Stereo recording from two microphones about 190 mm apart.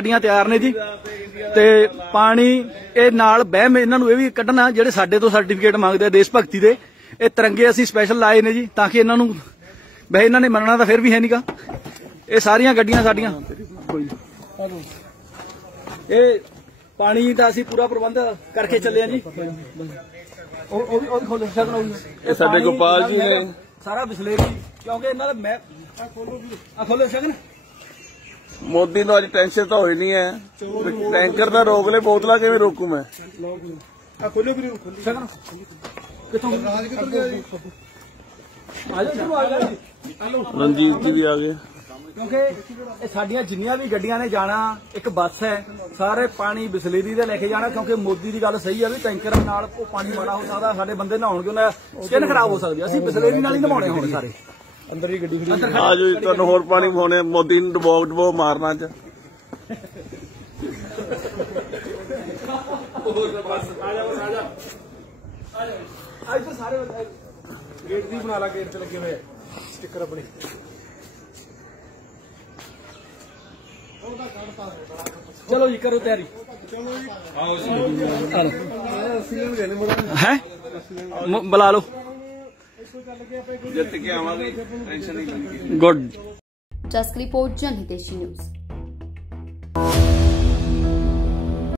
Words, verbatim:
ਤਿਆਰ ਨੇ ਜੀ ਤੇ ਪਾਣੀ ਇਹ ਨਾਲ ਬਹਿਮ ਇਹਨਾਂ ਨੂੰ ਇਹ ਵੀ ਕੱਢਣਾ ਜਿਹੜੇ ਸਾਡੇ ਤੋਂ ਸਰਟੀਫਿਕੇਟ ਮੰਗਦੇ ਆ ਦੇਸ਼ ਭਗਤੀ ਦੇ ਇਹ ਤਿਰੰਗੇ ਅਸੀਂ ਸਪੈਸ਼ਲ ਲਾਏ ਨੇ ਜੀ ਤਾਂ ਕਿ ਇਹਨਾਂ ਨੂੰ ਵੈਸੇ ਇਹਨਾਂ ਨੇ ਮੰਨਣਾ ਤਾਂ ਫਿਰ ਵੀ ਹੈ ਨਹੀਂਗਾ ਇਹ ਸਾਰੀਆਂ ਗੱਡੀਆਂ ਸਾਡੀਆਂ ਇਹ ਪਾਣੀ ਦਾ ਅਸੀਂ ਪੂਰਾ ਪ੍ਰਬੰਧ ਕਰਕੇ ਚੱਲੇ ਆ ਜੀ ਉਹ ਵੀ ਉਹ ਖੋਲੋ ਇਹ ਸਾਡੇ ਗੋਪਾਲ ਜੀ ਨੇ ਸਾਰਾ ਬਿਸਲੇਰੀ ਕਿਉਂਕਿ ਇਹਨਾਂ ਦਾ ਮੈਂ ਆ ਖੋਲੋ ਸ਼ਗਨ मोदी तो अज टेंशन तो होई नहीं है टैंकर का रोक ले बोतल किवें रोकू मैं रणजीत जी भी आ गए क्योंकि साडियां जिन्नियां भी गड्डियां ने जाना एक बस है सारे पानी बिसलेरी दे लेके जाना क्योंकि मोदी की गल सही है भी टैंकर नाल पानी माड़ा हो सकता साडे बंदे नहाउणगे उन्हें स्किन खराब हो सकती असीं बिसलेरी नाल ही नहाउणे हुण सारे अंदर ही गड्डी खड़ी आज तुहानूं होर पानी पाउणे मोदी नूं डबो डबो मारना च आज तो सारे गेट भी बना ला गेट ते लगे हुए स्टिकर अपने चलो जी करो तैयारी है बुला लो गुड जस्ट रिपोर्ट जनहितेशी न्यूज।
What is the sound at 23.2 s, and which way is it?
A man's voice, 30° left (ahead or behind).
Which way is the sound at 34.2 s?
55° left (ahead or behind).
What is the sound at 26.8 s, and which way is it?
Speech, 60° left (ahead or behind).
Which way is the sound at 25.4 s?
50° left (ahead or behind).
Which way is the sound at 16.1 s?
70° left (ahead or behind).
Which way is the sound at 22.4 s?
25° left (ahead or behind).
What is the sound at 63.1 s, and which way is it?
A man's voice, 20° right (ahead or behind).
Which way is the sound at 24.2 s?
Centre (ahead or behind).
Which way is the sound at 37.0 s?
45° right (ahead or behind).